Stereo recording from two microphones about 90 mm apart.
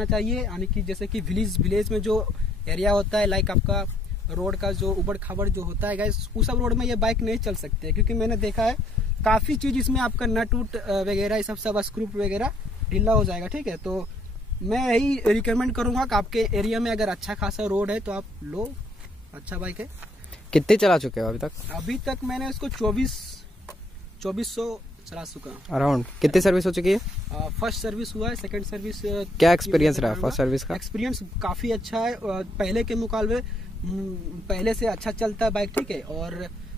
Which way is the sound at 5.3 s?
30° right (ahead or behind).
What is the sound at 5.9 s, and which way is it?
Speech, 15° right (ahead or behind).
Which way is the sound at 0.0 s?
5° left (ahead or behind).